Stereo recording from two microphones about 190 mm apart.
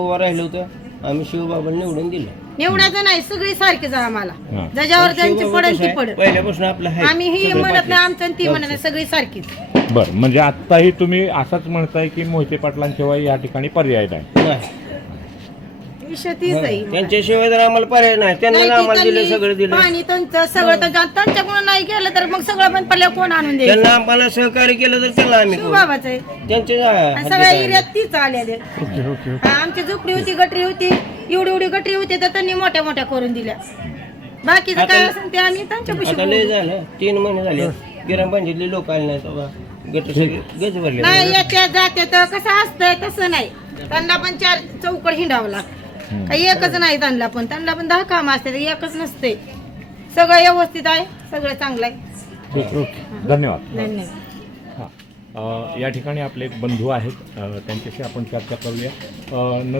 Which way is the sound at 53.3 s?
20° left (ahead or behind).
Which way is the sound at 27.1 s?
10° left (ahead or behind).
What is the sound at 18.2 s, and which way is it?
A woman's voice, 5° right (ahead or behind).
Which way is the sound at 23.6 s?
55° right (ahead or behind).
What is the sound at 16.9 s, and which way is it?
A man's voice, 30° right (ahead or behind).